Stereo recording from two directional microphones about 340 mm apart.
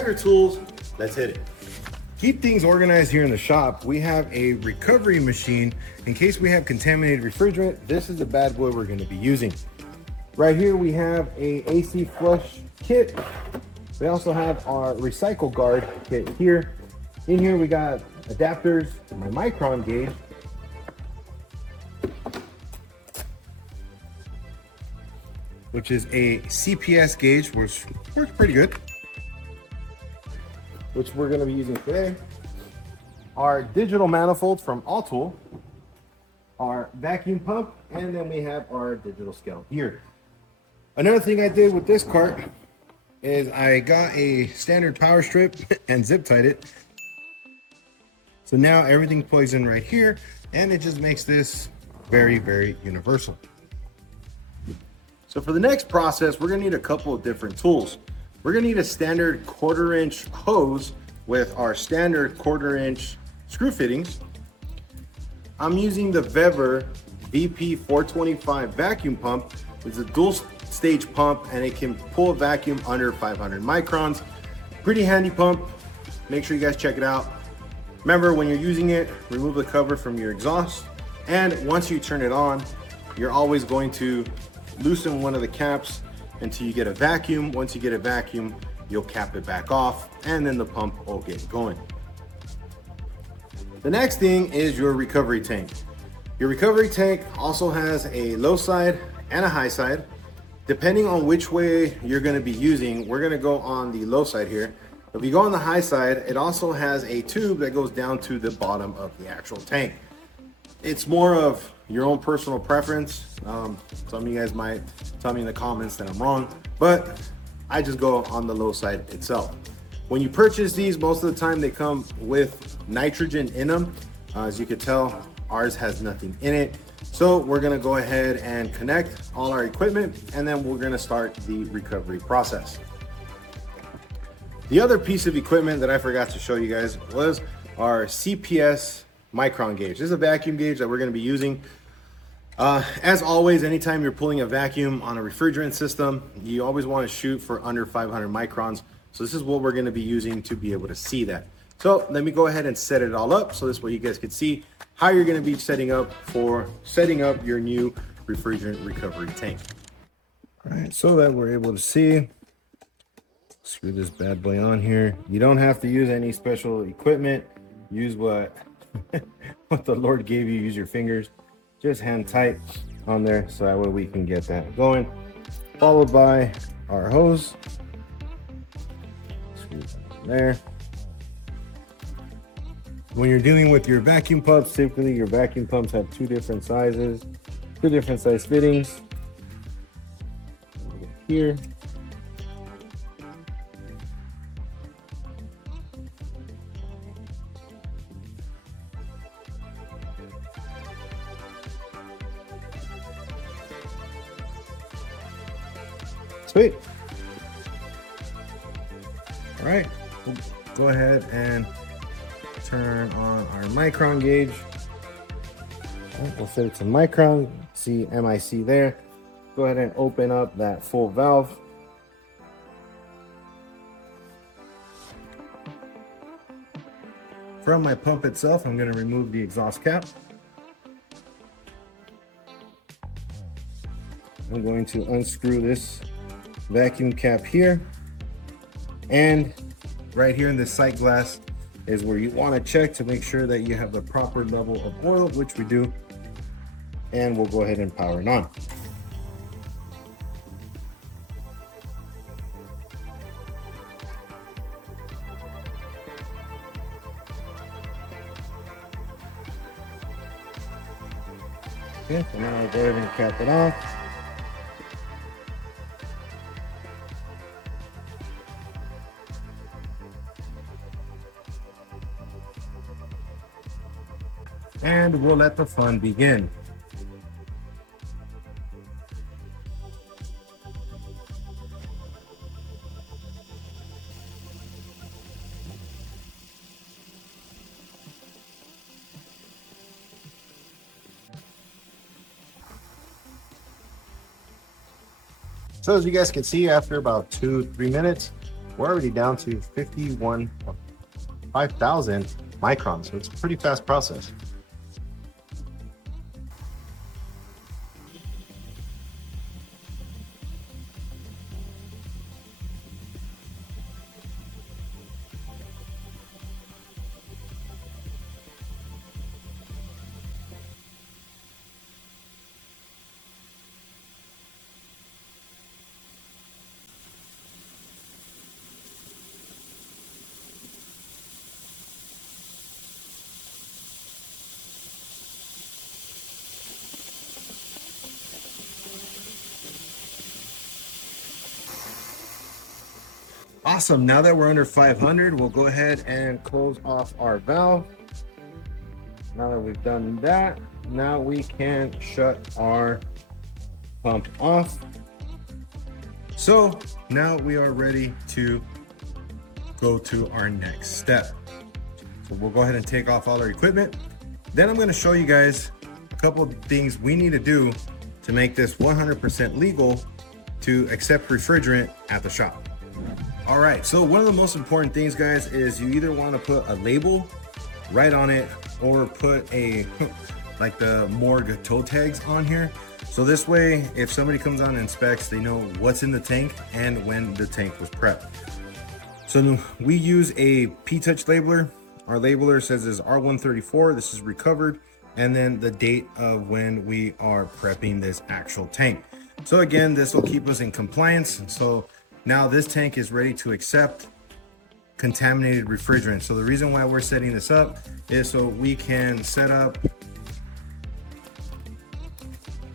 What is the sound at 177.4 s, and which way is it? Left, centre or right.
Music, centre.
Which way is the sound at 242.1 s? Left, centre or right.
Left.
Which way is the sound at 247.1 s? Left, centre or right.
Left.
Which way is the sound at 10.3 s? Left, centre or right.
Centre.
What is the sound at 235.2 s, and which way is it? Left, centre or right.
Speech, centre.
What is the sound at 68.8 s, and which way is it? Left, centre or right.
Speech, centre.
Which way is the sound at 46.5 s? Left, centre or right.
Centre.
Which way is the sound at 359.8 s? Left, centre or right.
Left.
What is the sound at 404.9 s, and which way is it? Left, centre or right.
Speech, left.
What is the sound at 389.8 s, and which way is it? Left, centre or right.
Music, left.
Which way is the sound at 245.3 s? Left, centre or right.
Centre.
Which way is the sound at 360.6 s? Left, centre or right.
Centre.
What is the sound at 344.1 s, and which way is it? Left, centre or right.
Speech, left.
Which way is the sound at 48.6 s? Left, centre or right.
Left.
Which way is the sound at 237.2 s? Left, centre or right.
Left.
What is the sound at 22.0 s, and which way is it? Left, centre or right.
Music, centre.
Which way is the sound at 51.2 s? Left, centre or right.
Left.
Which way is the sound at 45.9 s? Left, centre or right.
Left.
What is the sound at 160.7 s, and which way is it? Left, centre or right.
Speech, left.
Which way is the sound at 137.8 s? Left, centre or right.
Centre.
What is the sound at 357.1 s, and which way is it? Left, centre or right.
Speech, left.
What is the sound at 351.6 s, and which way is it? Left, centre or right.
Speech, left.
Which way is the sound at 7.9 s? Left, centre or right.
Centre.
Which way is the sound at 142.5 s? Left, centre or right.
Centre.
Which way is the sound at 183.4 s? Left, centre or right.
Left.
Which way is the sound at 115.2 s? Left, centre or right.
Centre.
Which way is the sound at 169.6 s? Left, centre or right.
Left.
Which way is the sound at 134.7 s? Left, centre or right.
Centre.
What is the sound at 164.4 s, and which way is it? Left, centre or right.
Speech, left.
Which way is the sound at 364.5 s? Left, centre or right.
Left.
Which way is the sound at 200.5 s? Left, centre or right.
Centre.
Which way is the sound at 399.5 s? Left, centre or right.
Left.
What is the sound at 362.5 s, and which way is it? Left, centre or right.
Speech, left.